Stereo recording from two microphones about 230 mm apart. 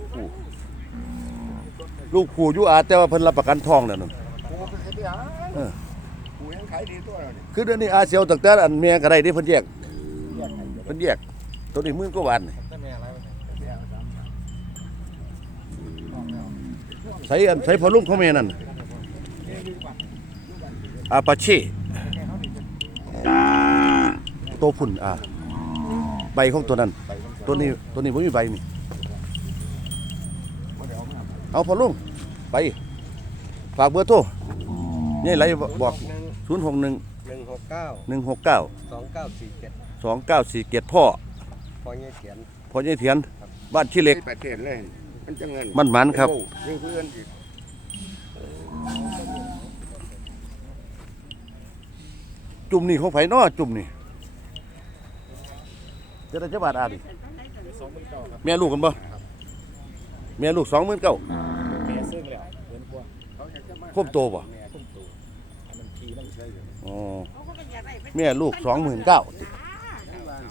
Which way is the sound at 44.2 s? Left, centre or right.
Right.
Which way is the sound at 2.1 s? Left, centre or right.
Centre.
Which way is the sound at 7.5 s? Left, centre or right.
Centre.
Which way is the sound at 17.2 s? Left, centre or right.
Right.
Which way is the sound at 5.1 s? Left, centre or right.
Centre.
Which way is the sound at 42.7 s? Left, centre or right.
Centre.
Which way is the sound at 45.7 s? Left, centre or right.
Centre.